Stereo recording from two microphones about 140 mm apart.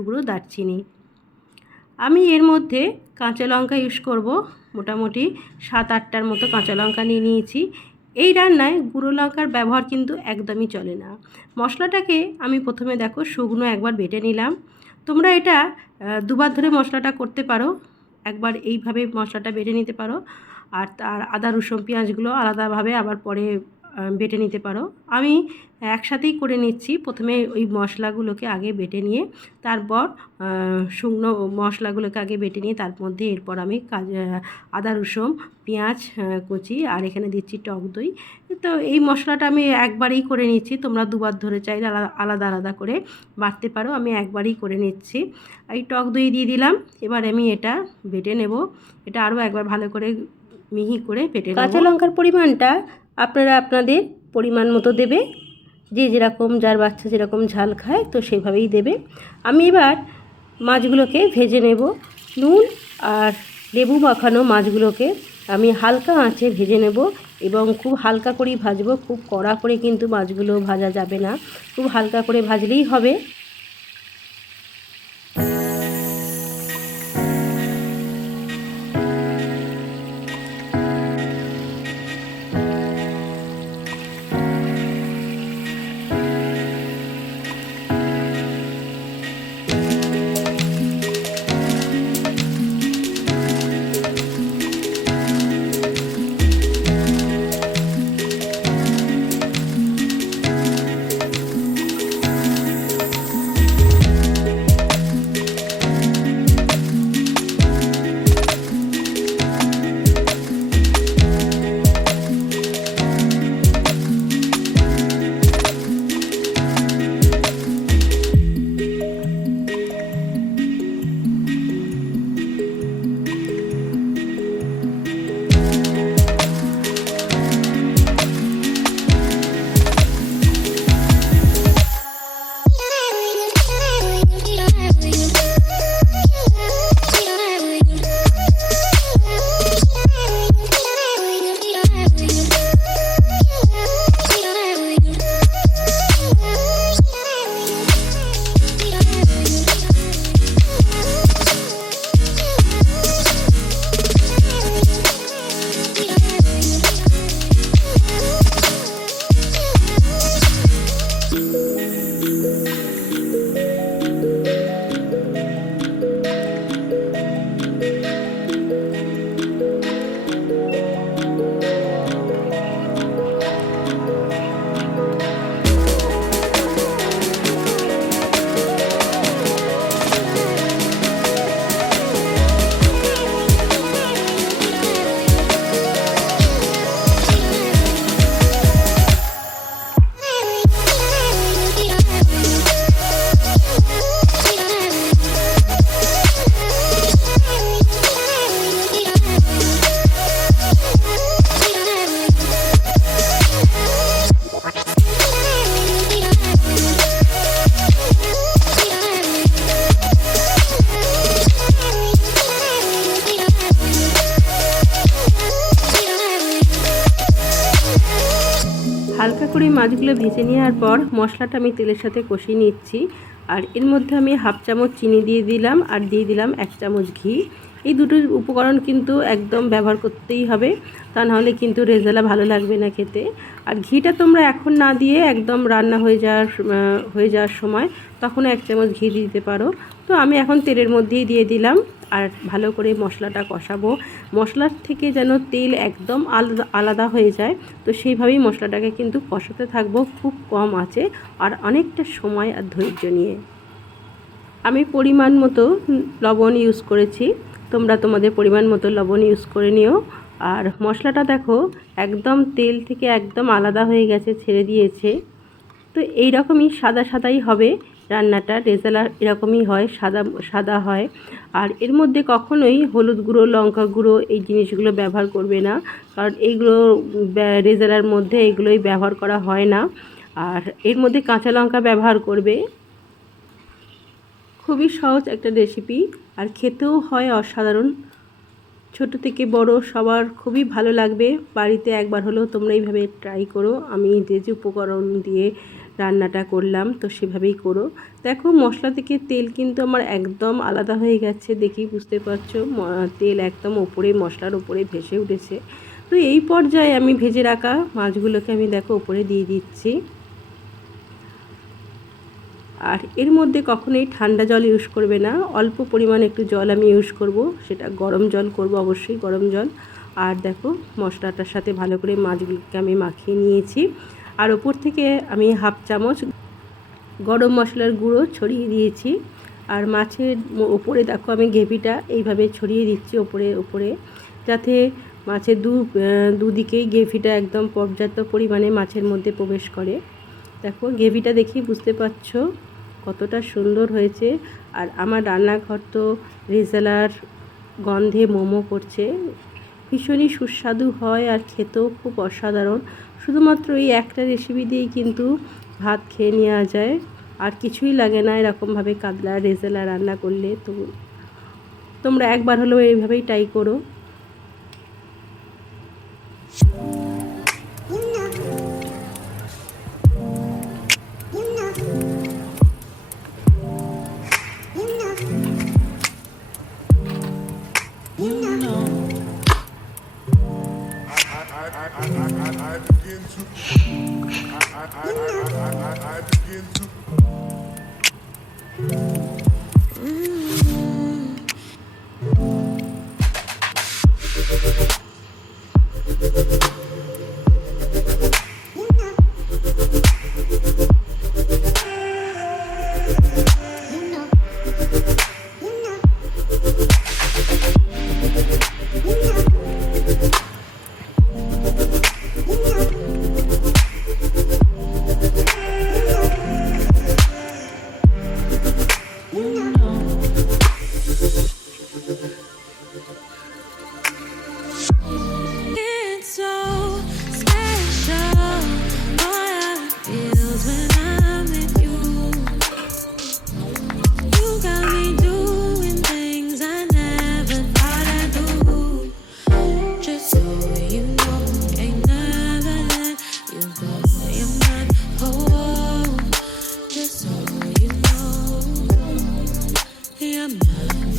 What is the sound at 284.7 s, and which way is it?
A woman's voice, 10° left (ahead or behind).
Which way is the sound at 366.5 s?
Centre (ahead or behind).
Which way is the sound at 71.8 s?
10° left (ahead or behind).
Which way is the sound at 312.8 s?
15° left (ahead or behind).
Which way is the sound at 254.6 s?
5° left (ahead or behind).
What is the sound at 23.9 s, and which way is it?
Speech, 15° left (ahead or behind).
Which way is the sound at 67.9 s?
15° left (ahead or behind).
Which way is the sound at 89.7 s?
Centre (ahead or behind).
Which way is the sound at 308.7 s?
15° left (ahead or behind).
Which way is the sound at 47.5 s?
15° left (ahead or behind).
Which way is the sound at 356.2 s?
15° left (ahead or behind).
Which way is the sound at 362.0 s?
15° left (ahead or behind).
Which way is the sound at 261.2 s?
10° left (ahead or behind).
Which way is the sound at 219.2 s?
15° left (ahead or behind).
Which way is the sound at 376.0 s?
Centre (ahead or behind).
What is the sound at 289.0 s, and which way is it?
Speech, 15° left (ahead or behind).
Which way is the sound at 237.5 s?
10° left (ahead or behind).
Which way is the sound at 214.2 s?
Centre (ahead or behind).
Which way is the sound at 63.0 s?
10° left (ahead or behind).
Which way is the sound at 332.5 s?
15° left (ahead or behind).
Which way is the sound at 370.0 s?
Centre (ahead or behind).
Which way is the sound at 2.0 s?
10° left (ahead or behind).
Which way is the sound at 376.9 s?
Centre (ahead or behind).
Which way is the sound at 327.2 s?
15° left (ahead or behind).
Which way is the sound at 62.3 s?
Centre (ahead or behind).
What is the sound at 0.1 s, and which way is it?
A woman's voice, 10° left (ahead or behind).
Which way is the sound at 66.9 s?
5° left (ahead or behind).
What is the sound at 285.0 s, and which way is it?
Speech, 10° left (ahead or behind).